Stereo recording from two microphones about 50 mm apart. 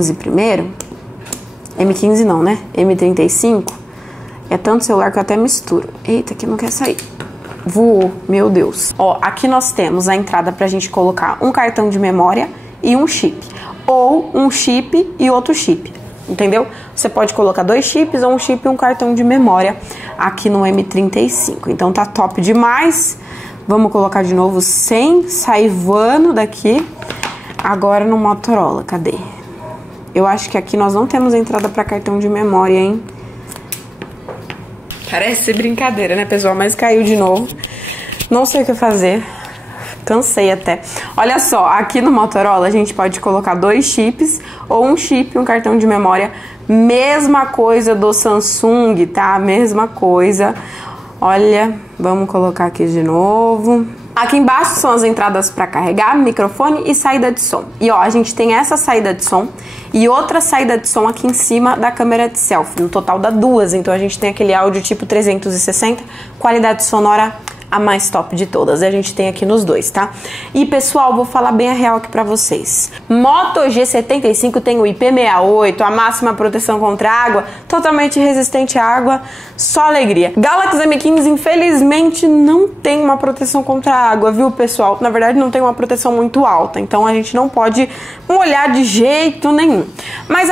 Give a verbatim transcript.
primeiro, M quinze não, né? M trinta e cinco, é tanto celular que eu até misturo. Eita, que não quer sair. Voou, meu Deus. Ó, aqui nós temos a entrada pra gente colocar um cartão de memória e um chip. Ou um chip e outro chip, entendeu? Você pode colocar dois chips ou um chip e um cartão de memória aqui no M trinta e cinco. Então tá top demais. Vamos colocar de novo sem sair voando daqui. Agora no Motorola, cadê? Eu acho que aqui nós não temos entrada para cartão de memória, hein? Parece brincadeira, né, pessoal? Mas caiu de novo. Não sei o que fazer. Cansei até. Olha só, aqui no Motorola a gente pode colocar dois chips ou um chip e um cartão de memória. Mesma coisa do Samsung, tá? Mesma coisa. Olha, vamos colocar aqui de novo. Aqui embaixo são as entradas para carregar, microfone e saída de som. E ó, a gente tem essa saída de som e outra saída de som aqui em cima da câmera de selfie. No total dá duas, então a gente tem aquele áudio tipo trezentos e sessenta, qualidade sonora a mais top de todas. A gente tem aqui nos dois, tá? E pessoal, vou falar bem a real aqui pra vocês. Moto G setenta e cinco tem o I P sessenta e oito, a máxima proteção contra água, totalmente resistente à água, só alegria. Galaxy M quinze, infelizmente, não tem uma proteção contra água, viu, pessoal? Na verdade, não tem uma proteção muito alta, então a gente não pode molhar de jeito nenhum. Mas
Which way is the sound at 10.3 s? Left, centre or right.
Centre.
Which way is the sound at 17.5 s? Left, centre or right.
Left.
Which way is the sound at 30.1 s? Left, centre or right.
Centre.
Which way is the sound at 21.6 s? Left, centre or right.
Centre.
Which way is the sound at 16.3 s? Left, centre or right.
Centre.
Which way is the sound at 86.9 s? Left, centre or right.
Centre.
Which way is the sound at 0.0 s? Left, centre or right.
Centre.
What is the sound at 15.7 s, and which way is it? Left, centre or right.
A woman's voice, centre.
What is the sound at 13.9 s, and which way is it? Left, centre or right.
A woman's voice, centre.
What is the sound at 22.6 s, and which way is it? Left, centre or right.
A woman's voice, centre.